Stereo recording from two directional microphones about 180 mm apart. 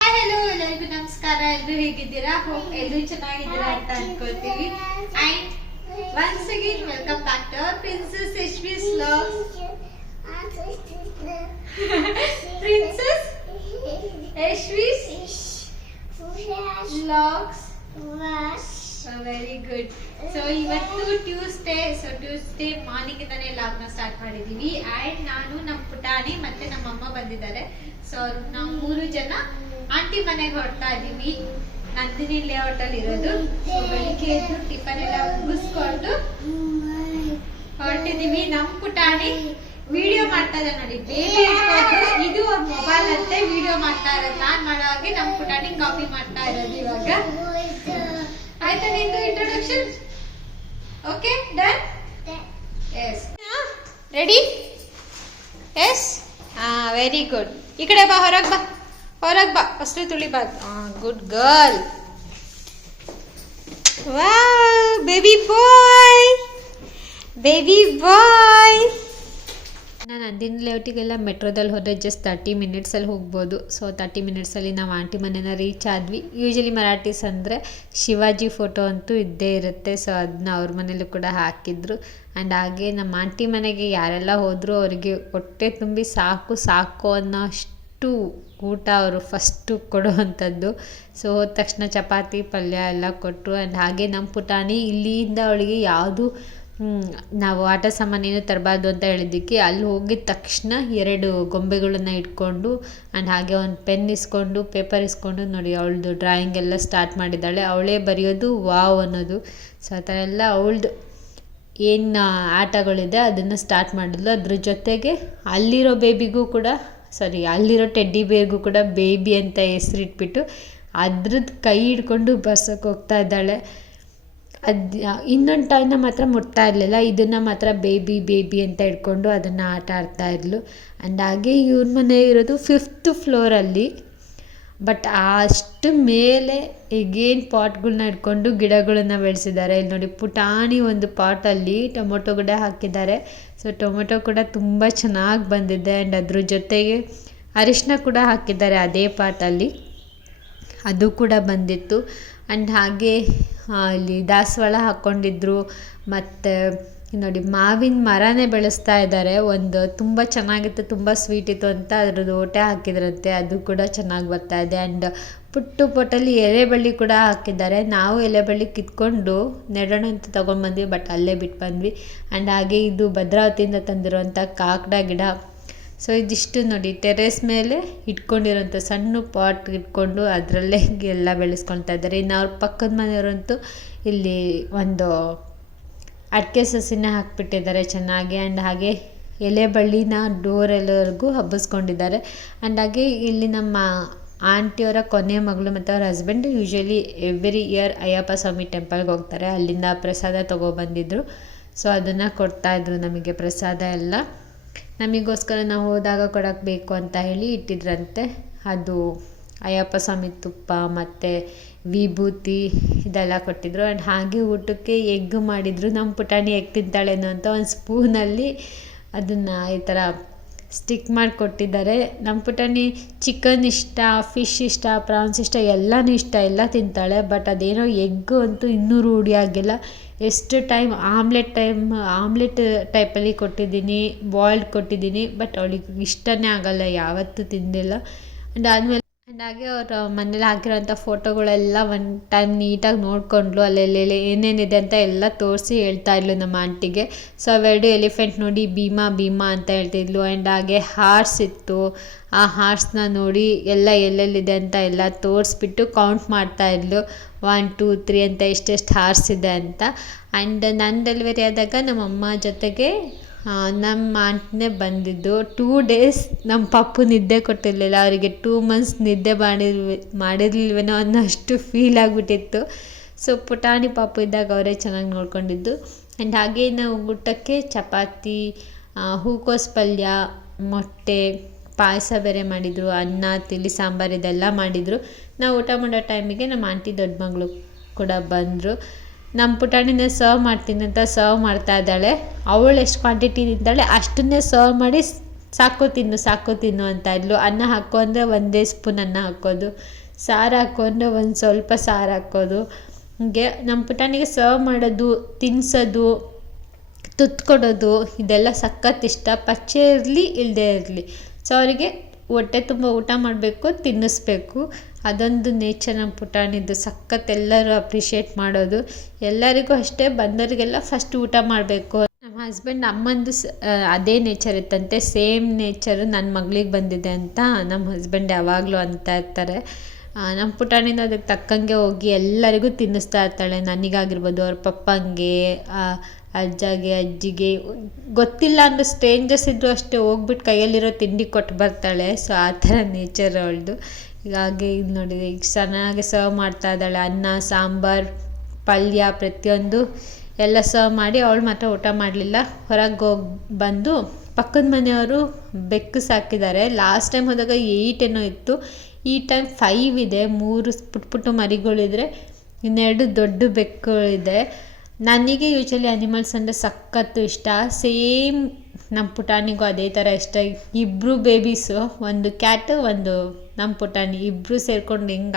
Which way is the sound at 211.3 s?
40° left (ahead or behind).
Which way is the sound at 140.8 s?
45° left (ahead or behind).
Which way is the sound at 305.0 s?
35° left (ahead or behind).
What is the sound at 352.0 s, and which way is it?
A woman's voice, 45° left (ahead or behind).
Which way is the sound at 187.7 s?
40° left (ahead or behind).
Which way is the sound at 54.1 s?
Centre (ahead or behind).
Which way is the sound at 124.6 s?
45° left (ahead or behind).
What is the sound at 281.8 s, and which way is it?
A woman's voice, 45° left (ahead or behind).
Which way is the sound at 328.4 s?
45° left (ahead or behind).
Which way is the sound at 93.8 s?
45° left (ahead or behind).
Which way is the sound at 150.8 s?
55° left (ahead or behind).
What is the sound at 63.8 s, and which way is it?
A child's voice, centre (ahead or behind).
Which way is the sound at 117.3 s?
35° left (ahead or behind).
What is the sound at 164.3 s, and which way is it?
A woman's voice, 45° left (ahead or behind).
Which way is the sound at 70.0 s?
50° left (ahead or behind).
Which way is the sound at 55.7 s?
Centre (ahead or behind).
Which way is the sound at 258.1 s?
45° left (ahead or behind).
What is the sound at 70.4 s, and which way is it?
A woman's voice, 45° left (ahead or behind).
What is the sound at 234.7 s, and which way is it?
A woman's voice, 40° left (ahead or behind).